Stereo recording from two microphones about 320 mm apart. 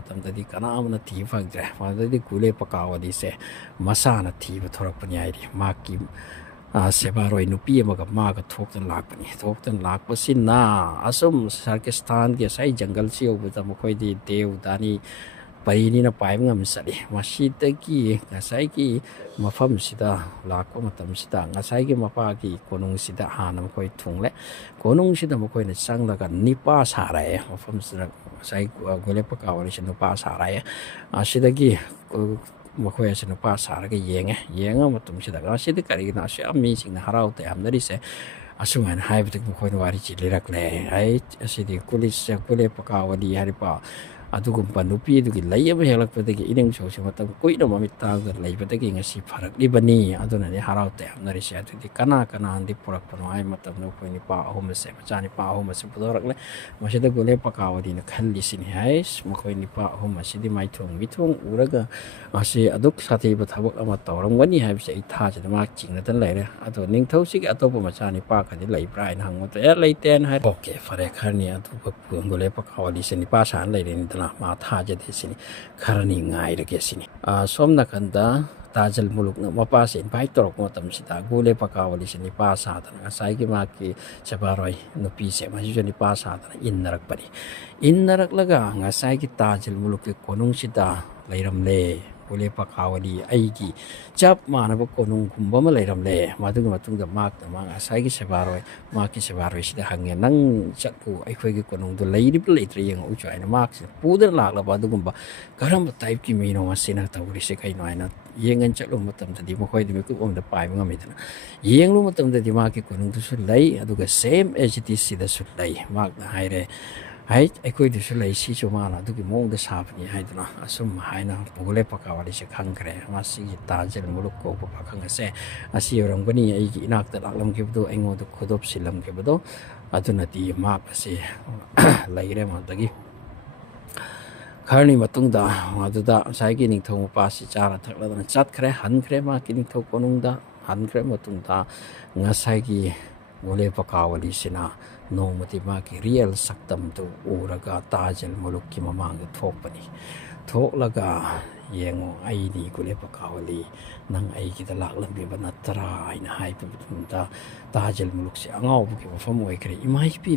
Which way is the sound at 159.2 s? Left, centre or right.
Left.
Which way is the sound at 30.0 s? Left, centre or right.
Left.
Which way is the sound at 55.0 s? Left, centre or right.
Left.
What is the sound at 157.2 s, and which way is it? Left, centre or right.
Speech, left.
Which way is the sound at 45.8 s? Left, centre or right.
Left.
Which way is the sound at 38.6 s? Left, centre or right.
Left.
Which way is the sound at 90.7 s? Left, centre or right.
Left.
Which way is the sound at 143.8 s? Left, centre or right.
Left.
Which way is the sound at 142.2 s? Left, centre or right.
Left.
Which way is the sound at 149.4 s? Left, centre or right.
Left.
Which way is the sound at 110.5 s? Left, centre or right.
Left.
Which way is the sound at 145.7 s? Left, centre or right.
Left.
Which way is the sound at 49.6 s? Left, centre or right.
Left.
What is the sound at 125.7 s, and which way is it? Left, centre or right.
Speech, left.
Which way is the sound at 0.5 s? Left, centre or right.
Left.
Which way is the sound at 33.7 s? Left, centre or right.
Left.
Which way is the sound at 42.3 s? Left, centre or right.
Left.